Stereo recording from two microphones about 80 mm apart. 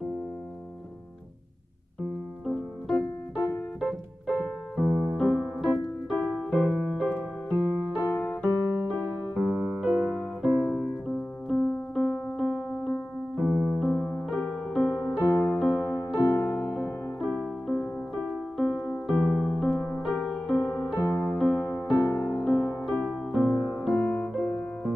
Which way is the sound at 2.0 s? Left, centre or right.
Centre.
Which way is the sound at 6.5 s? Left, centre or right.
Centre.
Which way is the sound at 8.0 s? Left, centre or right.
Left.